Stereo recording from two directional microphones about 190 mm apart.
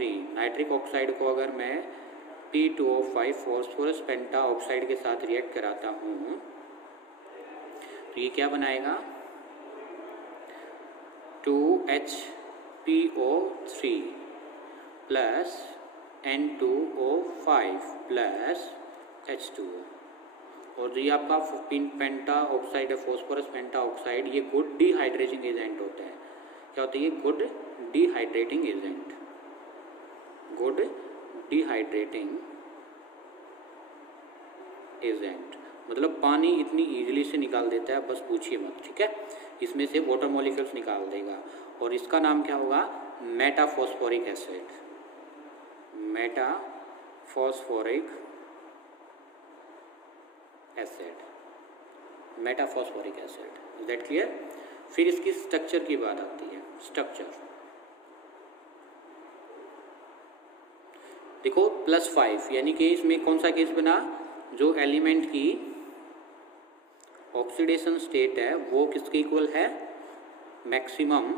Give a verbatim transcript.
Nitric oxide को अगर मैं P two O five phosphorus पेंटा ऑक्साइड के साथ रिएक्ट कराता हूँ तो ये क्या बनाएगा, to H P O three plus N two O five plus H two O. और ये आपका पेंटा ऑक्साइड है, फॉस्फोरस पेंटा ऑक्साइड, ये गुड डिहाइड्रेटिंग एजेंट होता है। क्या होता है ये, good dehydrating agent, good dehydrating agent मतलब पानी इतनी इजीली से निकाल देता है, बस पूछिए मत, ठीक है। इसमें से वाटर मॉलिक्यूल्स निकाल देगा और इसका नाम क्या होगा, metaphosphoric acid, metaphosphoric acid, metaphosphoric acid. Is that clear. फिर इसकी स्ट्रक्चर की बात आती है। स्ट्रक्चर देखो, प्लस फाइव यानी कि इसमें कौन सा केस बना, जो एलिमेंट की ऑक्सीडेशन स्टेट है वो किसके इक्वल है, मैक्सिमम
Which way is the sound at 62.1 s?
75° right (ahead or behind).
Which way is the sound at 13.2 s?
90° right.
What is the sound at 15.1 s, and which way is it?
A man's voice, 90° right.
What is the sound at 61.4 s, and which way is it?
Speech, 90° right.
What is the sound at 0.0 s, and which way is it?
Speech, 90° right.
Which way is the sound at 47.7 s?
90° right.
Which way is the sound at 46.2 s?
90° right.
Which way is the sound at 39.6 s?
90° right.